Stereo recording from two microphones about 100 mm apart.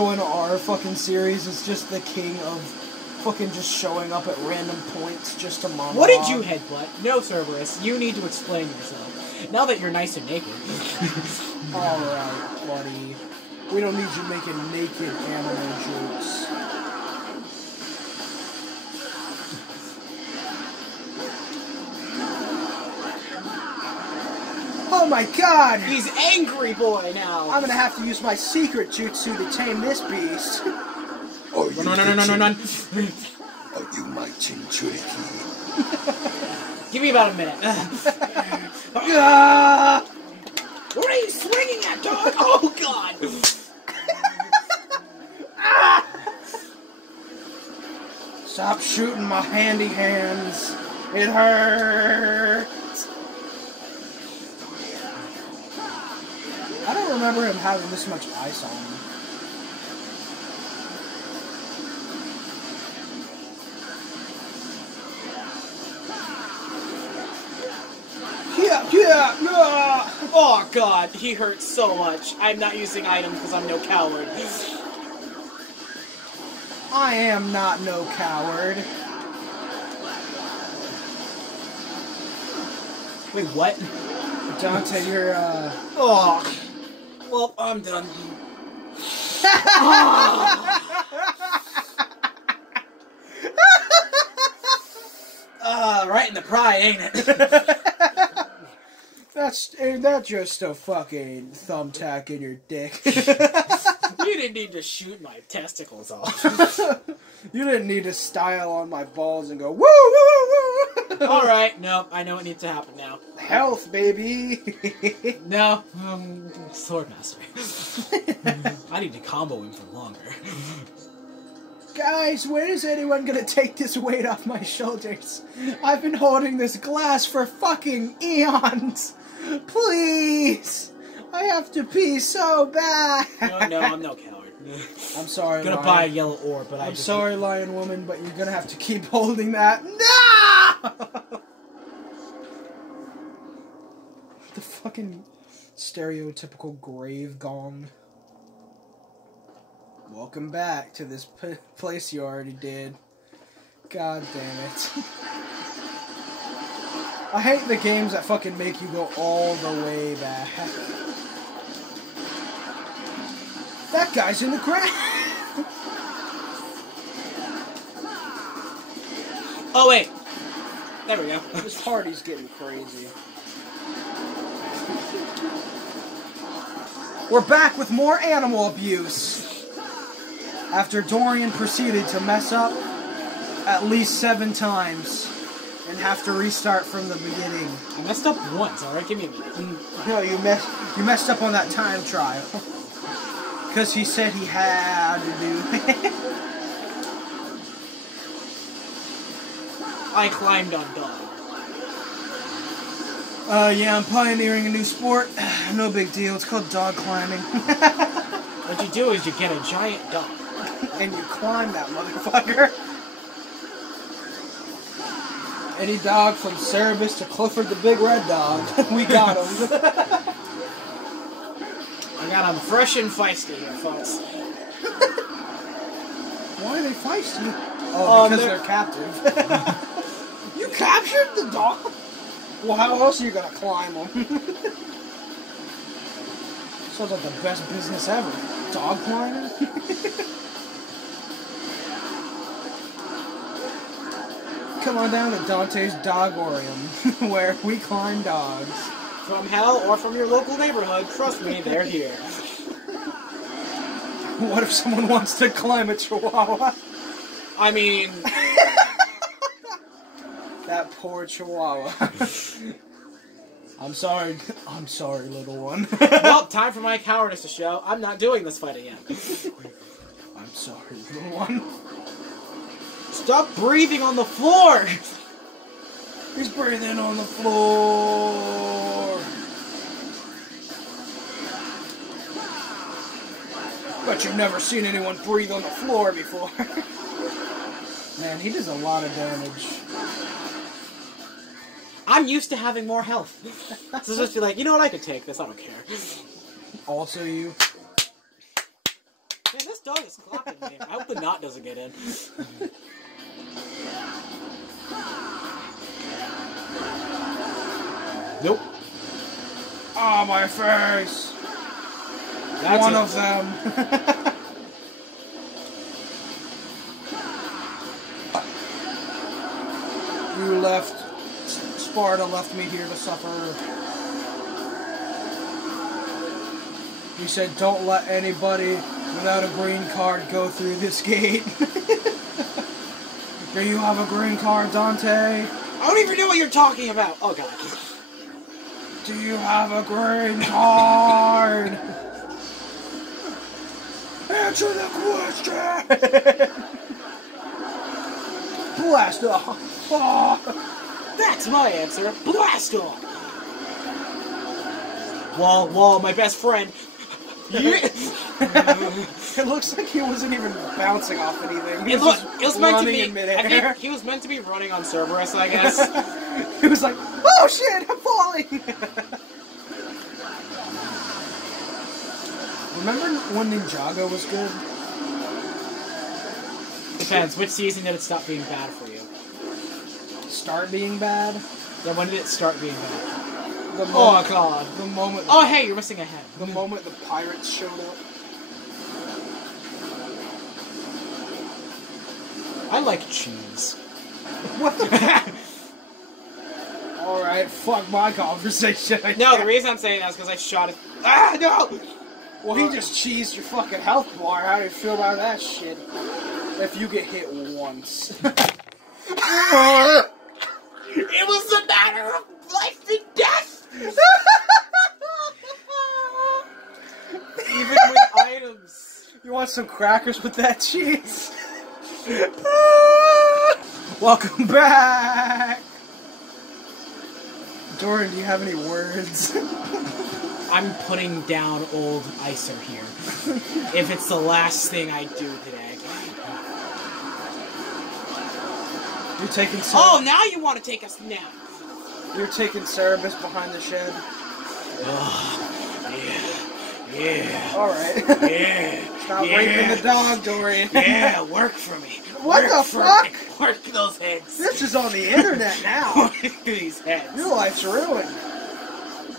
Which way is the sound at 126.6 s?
30° right (ahead or behind).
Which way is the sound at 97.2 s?
45° right (ahead or behind).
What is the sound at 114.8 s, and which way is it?
Speech, 35° right (ahead or behind).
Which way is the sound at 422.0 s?
25° right (ahead or behind).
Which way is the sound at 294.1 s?
60° left (ahead or behind).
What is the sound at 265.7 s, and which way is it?
Speech, 30° right (ahead or behind).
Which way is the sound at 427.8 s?
30° right (ahead or behind).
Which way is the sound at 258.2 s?
35° right (ahead or behind).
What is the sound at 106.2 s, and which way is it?
Speech, 35° right (ahead or behind).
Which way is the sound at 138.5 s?
45° right (ahead or behind).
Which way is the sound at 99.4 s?
40° right (ahead or behind).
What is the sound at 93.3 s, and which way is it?
Laughter, 40° right (ahead or behind).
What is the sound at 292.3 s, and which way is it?
Speech, 55° left (ahead or behind).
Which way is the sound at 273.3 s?
90° left.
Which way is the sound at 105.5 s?
75° left (ahead or behind).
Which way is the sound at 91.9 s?
40° right (ahead or behind).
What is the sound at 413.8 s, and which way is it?
Laughter, 35° right (ahead or behind).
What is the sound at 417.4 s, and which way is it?
Laughter, 40° right (ahead or behind).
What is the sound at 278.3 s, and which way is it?
Music, 15° right (ahead or behind).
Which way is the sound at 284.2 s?
40° right (ahead or behind).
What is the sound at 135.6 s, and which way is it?
Speech, 75° left (ahead or behind).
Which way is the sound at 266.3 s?
85° left.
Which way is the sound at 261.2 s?
45° right (ahead or behind).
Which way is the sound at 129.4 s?
45° right (ahead or behind).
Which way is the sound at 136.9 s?
45° right (ahead or behind).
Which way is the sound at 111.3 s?
90° left.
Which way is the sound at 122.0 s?
40° right (ahead or behind).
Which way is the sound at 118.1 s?
35° right (ahead or behind).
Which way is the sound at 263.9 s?
50° right (ahead or behind).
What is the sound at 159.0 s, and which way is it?
Speech, 15° right (ahead or behind).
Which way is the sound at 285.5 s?
15° right (ahead or behind).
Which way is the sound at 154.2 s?
15° right (ahead or behind).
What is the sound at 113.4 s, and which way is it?
Speech, 40° right (ahead or behind).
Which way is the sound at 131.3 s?
45° right (ahead or behind).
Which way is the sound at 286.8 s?
15° right (ahead or behind).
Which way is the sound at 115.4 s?
90° left.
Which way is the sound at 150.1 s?
40° right (ahead or behind).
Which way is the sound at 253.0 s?
15° right (ahead or behind).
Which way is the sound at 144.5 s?
40° right (ahead or behind).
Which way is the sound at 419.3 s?
40° right (ahead or behind).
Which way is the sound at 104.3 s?
90° left.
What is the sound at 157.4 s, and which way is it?
Speech, 40° right (ahead or behind).